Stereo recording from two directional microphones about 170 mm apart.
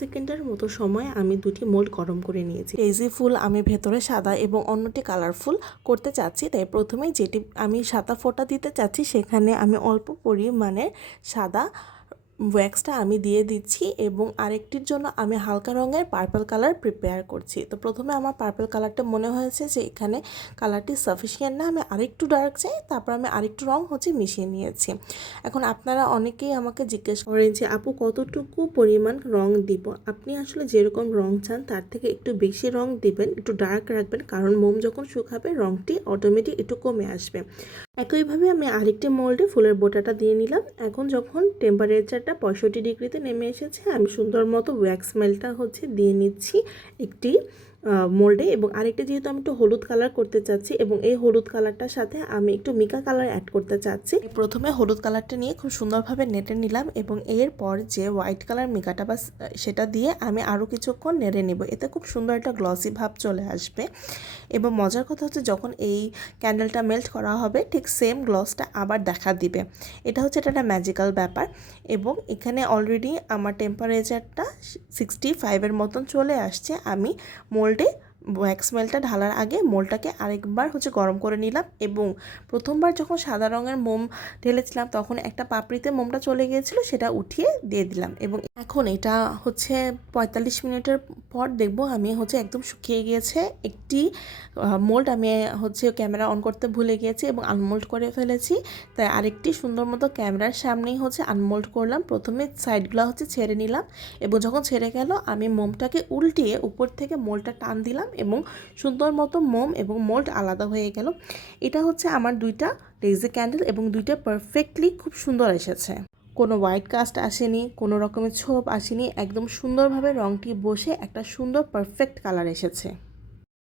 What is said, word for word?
সেকেন্ডের মতো সময় আমি দুটি মোল্ড গরম করে নিয়েছি। ডেইজি ফুল আমি ভেতরে সাদা এবং অন্যটি কালারফুল করতে চাচ্ছি, তাই প্রথমে যেটি আমি সাদা ফোঁটা দিতে চাচ্ছি সেখানে আমি অল্প পরিমাণে সাদা ওয়্যাক্সটা আমি দিয়ে দিচ্ছি এবং আরেকটির জন্য আমি হালকা রঙের পার্পল কালার প্রিপেয়ার করছি। তো প্রথমে আমার পার্পল কালারটা মনে হয়েছে যে এখানে কালারটি সাফিসিয়েন্ট না, আমি আরেকটু ডার্ক চাই, তারপর আমি আরেকটু রং হচ্ছে মিশিয়ে নিয়েছি। এখন আপনারা অনেকেই আমাকে জিজ্ঞেস করেন যে আপু কতটুকু পরিমাণ রং দিব। আপনি আসলে যেরকম রং চান তার থেকে একটু বেশি রং দিবেন, একটু ডার্ক রাখবেন, কারণ মোম যখন শুকাবে রংটি অটোমেটিক একটু কমে আসবে। একইভাবে আমি আরেকটি মোল্ডে ফুলের বোটাটা দিয়ে নিলাম। এখন যখন টেম্পারেচারটা পঁয়ষট্টি ডিগ্রিতে নেমে এসেছে আমি সুন্দর মতো ওয়্যাক্স মেলটা হচ্ছে দিয়ে নিচ্ছি একটি মোল্ডে, এবং আরেকটা যেহেতু আমি একটু হলুদ কালার করতে চাচ্ছি এবং এই হলুদ কালারটার সাথে আমি একটু মিকা কালার অ্যাড করতে চাচ্ছি। প্রথমে হলুদ কালারটা নিয়ে খুব সুন্দরভাবে নেড়ে নিলাম এবং এরপর যে হোয়াইট কালার মিকাটা বা সেটা দিয়ে আমি আরও কিছুক্ষণ নেড়ে নেব, এতে খুব সুন্দর একটা গ্লসি ভাব চলে আসবে। এবং মজার কথা হচ্ছে যখন এই ক্যান্ডেলটা মেল্ট করা হবে ঠিক সেম গ্লসটা আবার দেখা দিবে, এটা হচ্ছে এটা একটা ম্যাজিক্যাল ব্যাপার। এবং এখানে অলরেডি আমার টেম্পারেচারটা সিক্সটি ফাইভের মতন চলে আসছে। আমি মোল্ডে ওয়্যাক্স মেলটা ঢালার আগে মোলটাকে আরেকবার হচ্ছে গরম করে নিলাম এবং প্রথমবার যখন সাদা রঙের মোম ঢেলেছিলাম তখন একটা পাপড়িতে মোমটা চলে গিয়েছিল, সেটা উঠিয়ে দিয়ে দিলাম। এবং এখন এটা হচ্ছে পঁয়তাল্লিশ মিনিটের পর দেখবো আমি হচ্ছে একদম শুকিয়ে গিয়েছে। একটি মোল্ড আমি হচ্ছে ক্যামেরা অন করতে ভুলে গিয়েছি এবং আনমোল্ড করে ফেলেছি, তাই আরেকটি সুন্দর মতো ক্যামেরার সামনেই হচ্ছে আনমোল্ড করলাম। প্রথমে সাইডগুলো হচ্ছে ছেড়ে নিলাম এবং যখন ছেড়ে গেল আমি মোমটাকে উল্টিয়ে উপর থেকে মোল্ডটা টান দিলাম এবং সুন্দর মতো মোম এবং মোল্ড আলাদা হয়ে গেল। এটা হচ্ছে আমার দুইটা ডেইজি ক্যান্ডেল এবং দুইটা পারফেক্টলি খুব সুন্দর এসেছে, কোনো হোয়াইট কাস্ট আসেনি, কোনো রকমের ছোপ আসেনি, একদম সুন্দরভাবে রংটি বসে একটা সুন্দর পারফেক্ট কালার এসেছে।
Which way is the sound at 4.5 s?
25° right (ahead or behind).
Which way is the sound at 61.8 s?
15° right (ahead or behind).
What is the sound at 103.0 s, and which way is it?
A woman's voice, 20° right (ahead or behind).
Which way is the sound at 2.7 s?
35° right (ahead or behind).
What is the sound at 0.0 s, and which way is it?
A woman's voice, 10° right (ahead or behind).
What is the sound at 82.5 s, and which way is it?
A woman's voice, 10° right (ahead or behind).